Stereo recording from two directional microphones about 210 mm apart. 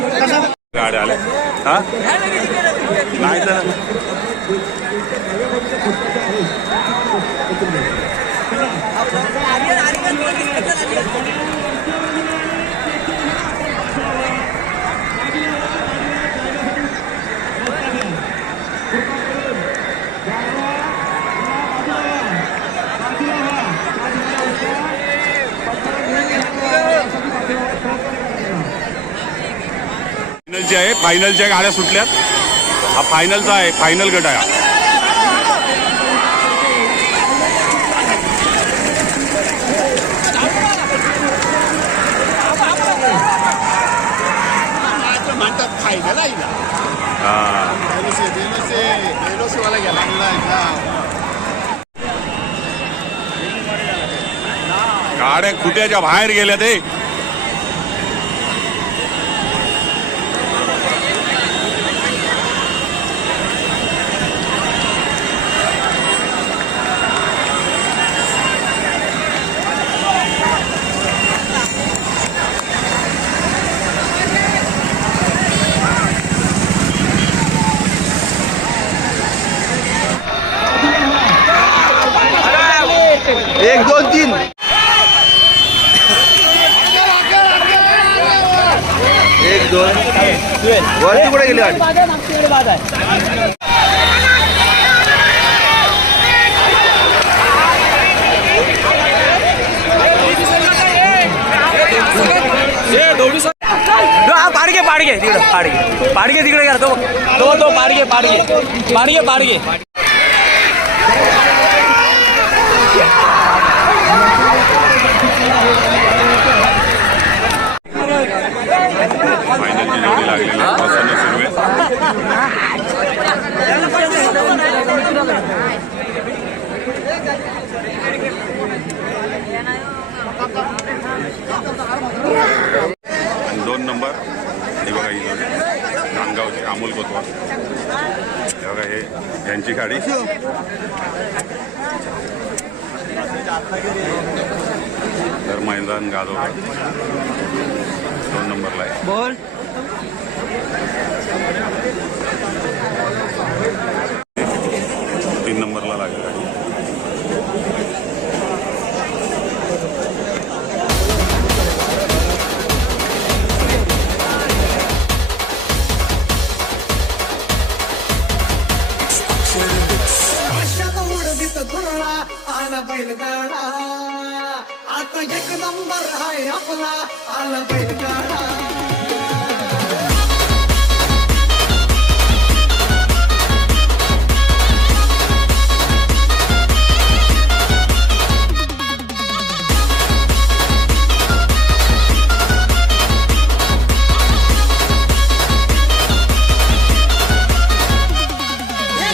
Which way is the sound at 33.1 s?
Centre (ahead or behind).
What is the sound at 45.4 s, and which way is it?
Speech, 35° left (ahead or behind).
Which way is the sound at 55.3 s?
5° right (ahead or behind).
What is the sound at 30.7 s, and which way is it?
Speech, centre (ahead or behind).